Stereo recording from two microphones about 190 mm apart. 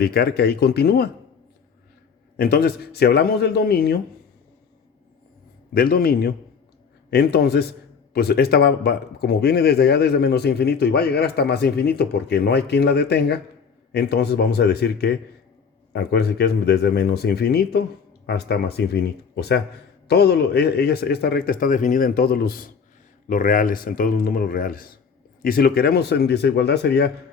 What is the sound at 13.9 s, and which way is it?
Speech, 60° left (ahead or behind).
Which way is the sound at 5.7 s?
50° left (ahead or behind).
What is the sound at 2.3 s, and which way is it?
Speech, 55° left (ahead or behind).